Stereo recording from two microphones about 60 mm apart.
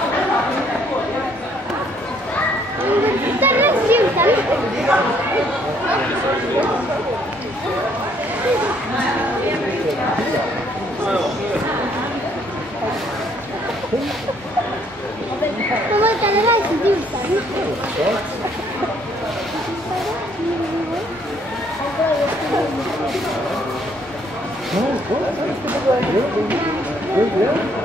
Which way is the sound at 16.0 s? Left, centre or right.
Right.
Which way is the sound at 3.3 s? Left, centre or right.
Right.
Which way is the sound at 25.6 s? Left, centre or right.
Right.